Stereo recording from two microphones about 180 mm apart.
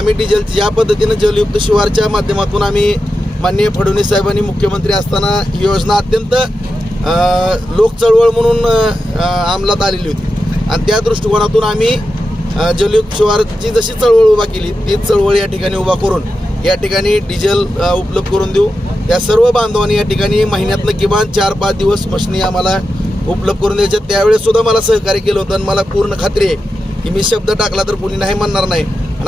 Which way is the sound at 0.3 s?
25° right (ahead or behind).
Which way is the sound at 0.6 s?
5° right (ahead or behind).